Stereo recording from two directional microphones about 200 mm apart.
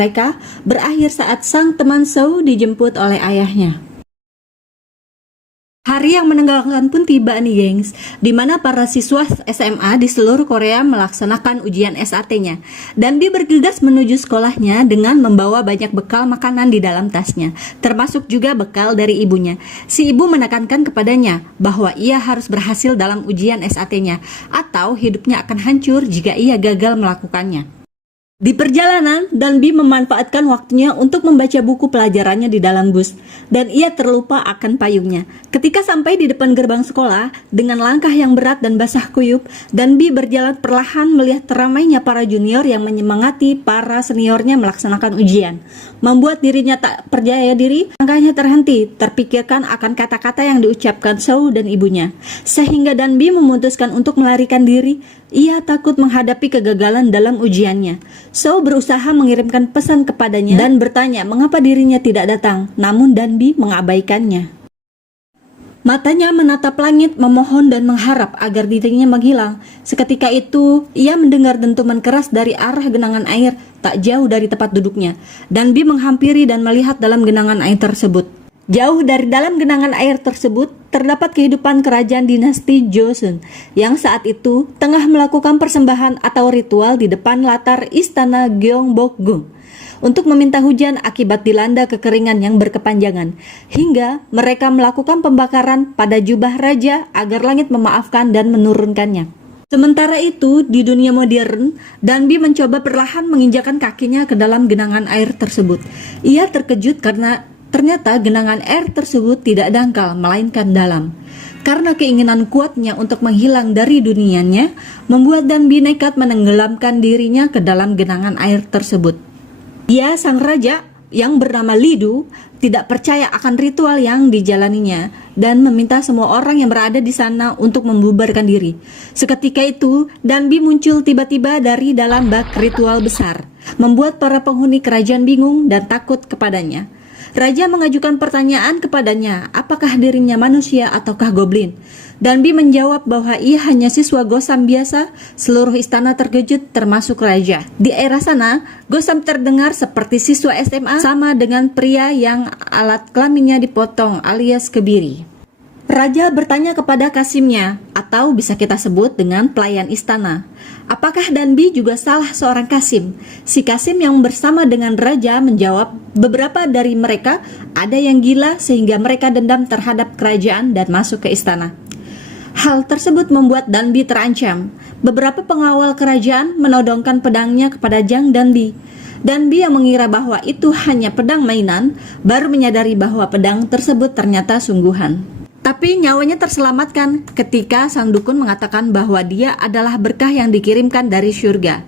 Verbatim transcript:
mereka berakhir saat sang teman Zhou dijemput oleh ayahnya. Hari yang menegangkan pun tiba nih gengs, di mana para siswa S M A di seluruh Korea melaksanakan ujian S A T-nya. Dan Bi bergegas menuju sekolahnya dengan membawa banyak bekal makanan di dalam tasnya, termasuk juga bekal dari ibunya. Si ibu menekankan kepadanya bahwa ia harus berhasil dalam ujian S A T-nya, atau hidupnya akan hancur jika ia gagal melakukannya. Di perjalanan, Dan Bi memanfaatkan waktunya untuk membaca buku pelajarannya di dalam bus, dan ia terlupa akan payungnya. Ketika sampai di depan gerbang sekolah, dengan langkah yang berat dan basah kuyup, Dan Bi berjalan perlahan melihat ramainya para junior yang menyemangati para seniornya melaksanakan ujian. Membuat dirinya tak percaya diri, langkahnya terhenti, terpikirkan akan kata-kata yang diucapkan Zhou dan ibunya. Sehingga Dan Bi memutuskan untuk melarikan diri. Ia takut menghadapi kegagalan dalam ujiannya. Zhou berusaha mengirimkan pesan kepadanya dan bertanya mengapa dirinya tidak datang, namun Dan Bi mengabaikannya. Matanya menatap langit, memohon dan mengharap agar dirinya menghilang. Seketika itu, ia mendengar dentuman keras dari arah genangan air tak jauh dari tempat duduknya. Dan Bi menghampiri dan melihat dalam genangan air tersebut. Jauh dari dalam genangan air tersebut, terdapat kehidupan kerajaan dinasti Joseon yang saat itu tengah melakukan persembahan atau ritual di depan latar istana Gyeongbokgung untuk meminta hujan akibat dilanda kekeringan yang berkepanjangan, hingga mereka melakukan pembakaran pada jubah raja agar langit memaafkan dan menurunkannya. Sementara itu, di dunia modern, Dan Bi mencoba perlahan menginjakan kakinya ke dalam genangan air tersebut. Ia terkejut karena ternyata genangan air tersebut tidak dangkal, melainkan dalam. Karena keinginan kuatnya untuk menghilang dari dunianya, membuat Dan Bi nekat menenggelamkan dirinya ke dalam genangan air tersebut. Dia, sang raja yang bernama Lee Du, tidak percaya akan ritual yang dijalaninya dan meminta semua orang yang berada di sana untuk membubarkan diri. Seketika itu, Dan Bi muncul tiba-tiba dari dalam bak ritual besar, membuat para penghuni kerajaan bingung dan takut kepadanya. Raja mengajukan pertanyaan kepadanya, apakah dirinya manusia ataukah goblin? Dan Bi menjawab bahwa ia hanya siswa Gosam biasa. Seluruh istana terkejut termasuk raja. Di era sana, Gosam terdengar seperti siswa S M A, sama dengan pria yang alat kelaminnya dipotong alias kebiri. Raja bertanya kepada Kasimnya, atau bisa kita sebut dengan pelayan istana, apakah Dan Bi juga salah seorang Kasim? Si Kasim yang bersama dengan raja menjawab, beberapa dari mereka ada yang gila sehingga mereka dendam terhadap kerajaan dan masuk ke istana. Hal tersebut membuat Dan Bi terancam. Beberapa pengawal kerajaan menodongkan pedangnya kepada Jang Dan Bi. Dan Bi yang mengira bahwa itu hanya pedang mainan, baru menyadari bahwa pedang tersebut ternyata sungguhan. Tapi nyawanya terselamatkan ketika sang dukun mengatakan bahwa dia adalah berkah yang dikirimkan dari surga.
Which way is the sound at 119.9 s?
30° left (ahead or behind).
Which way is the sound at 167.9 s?
40° left (ahead or behind).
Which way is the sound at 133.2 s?
40° left (ahead or behind).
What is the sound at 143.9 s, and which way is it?
A woman's voice, 40° left (ahead or behind).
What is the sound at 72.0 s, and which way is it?
A woman's voice, 35° left (ahead or behind).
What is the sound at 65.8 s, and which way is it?
Speech, 35° left (ahead or behind).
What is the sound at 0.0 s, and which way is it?
A woman's voice, 35° left (ahead or behind).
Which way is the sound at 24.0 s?
40° left (ahead or behind).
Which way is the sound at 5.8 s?
45° left (ahead or behind).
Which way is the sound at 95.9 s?
40° left (ahead or behind).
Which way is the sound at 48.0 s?
40° left (ahead or behind).